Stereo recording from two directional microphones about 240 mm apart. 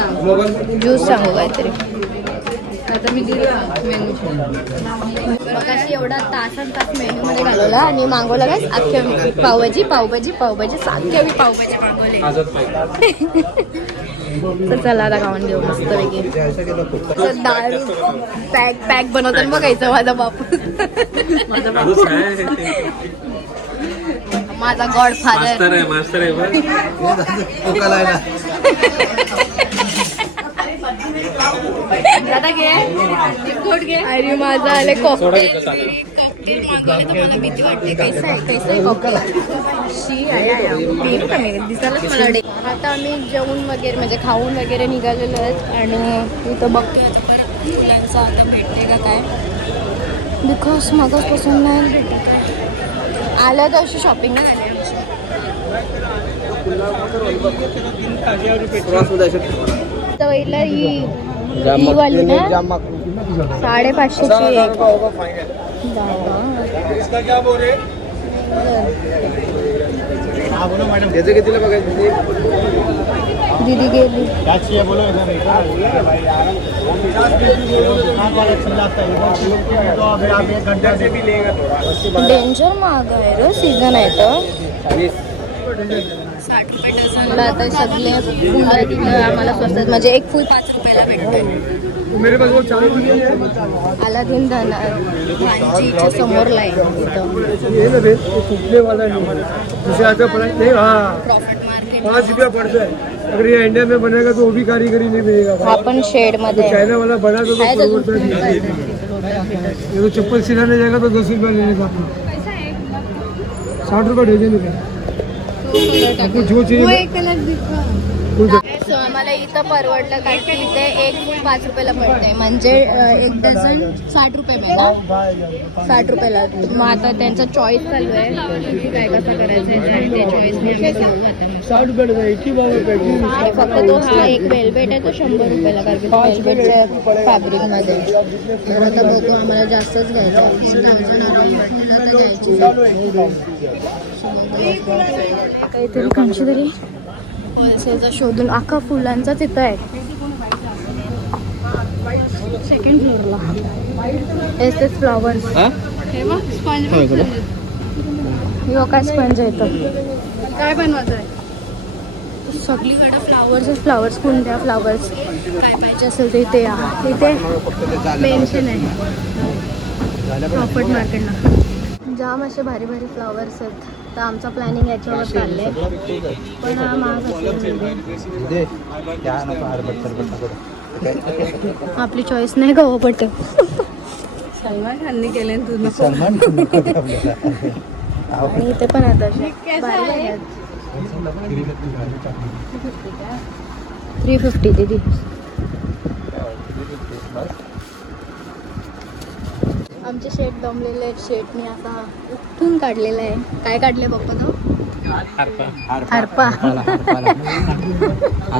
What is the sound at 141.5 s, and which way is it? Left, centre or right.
A man's voice, right.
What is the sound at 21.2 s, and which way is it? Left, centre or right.
Speech, centre.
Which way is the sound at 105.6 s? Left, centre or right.
Centre.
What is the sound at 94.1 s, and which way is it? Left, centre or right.
Speech, centre.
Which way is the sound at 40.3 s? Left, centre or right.
Centre.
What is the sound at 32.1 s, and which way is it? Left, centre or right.
A woman's voice, centre.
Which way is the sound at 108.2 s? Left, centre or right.
Centre.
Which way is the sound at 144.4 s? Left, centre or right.
Right.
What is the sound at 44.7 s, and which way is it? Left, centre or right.
A woman's voice, centre.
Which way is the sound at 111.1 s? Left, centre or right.
Left.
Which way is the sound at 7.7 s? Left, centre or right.
Centre.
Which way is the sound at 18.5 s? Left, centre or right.
Centre.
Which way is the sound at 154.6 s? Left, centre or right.
Centre.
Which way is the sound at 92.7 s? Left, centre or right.
Right.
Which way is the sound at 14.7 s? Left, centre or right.
Centre.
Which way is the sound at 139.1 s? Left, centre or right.
Right.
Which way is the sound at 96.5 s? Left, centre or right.
Left.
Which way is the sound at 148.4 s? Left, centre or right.
Centre.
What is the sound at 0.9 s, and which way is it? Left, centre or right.
A woman's voice, centre.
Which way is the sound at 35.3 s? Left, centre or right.
Centre.